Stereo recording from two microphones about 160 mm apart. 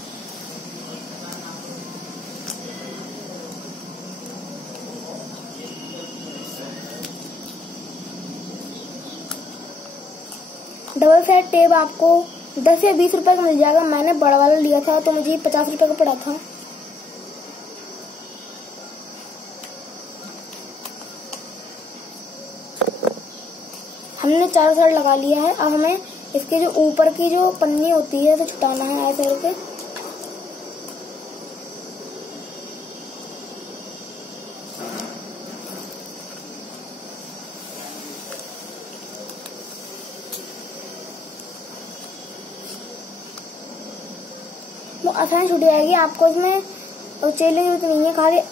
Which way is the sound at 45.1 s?
55° left (ahead or behind).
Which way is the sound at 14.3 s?
10° right (ahead or behind).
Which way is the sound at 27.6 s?
15° right (ahead or behind).